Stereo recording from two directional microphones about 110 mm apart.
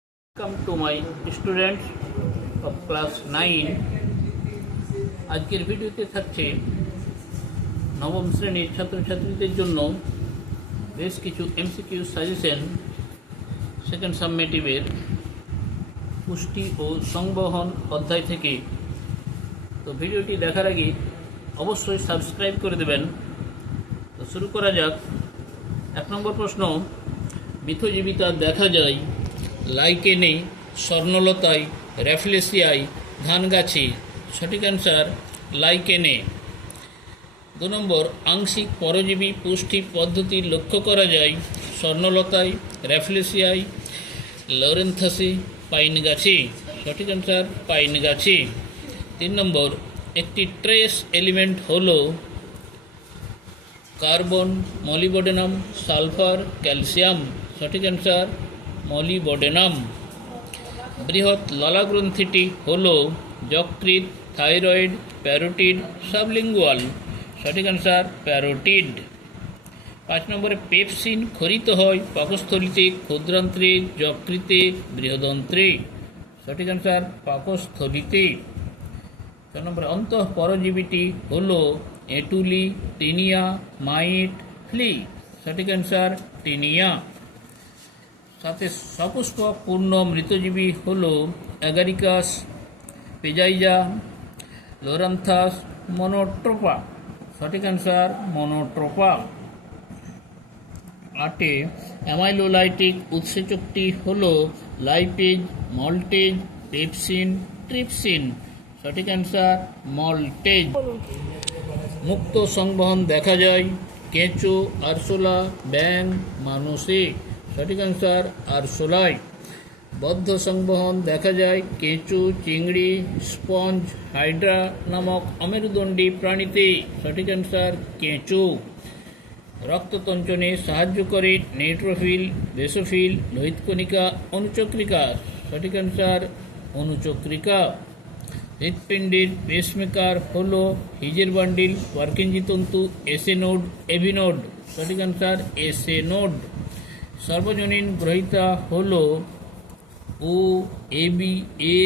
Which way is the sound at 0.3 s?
25° left (ahead or behind).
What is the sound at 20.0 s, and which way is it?
A man's voice, 30° left (ahead or behind).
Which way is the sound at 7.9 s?
30° left (ahead or behind).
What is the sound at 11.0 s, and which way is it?
A man's voice, 25° left (ahead or behind).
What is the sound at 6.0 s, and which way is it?
A man's voice, 25° left (ahead or behind).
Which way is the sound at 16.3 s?
20° left (ahead or behind).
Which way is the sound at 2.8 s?
25° left (ahead or behind).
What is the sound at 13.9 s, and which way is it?
A man's voice, 25° left (ahead or behind).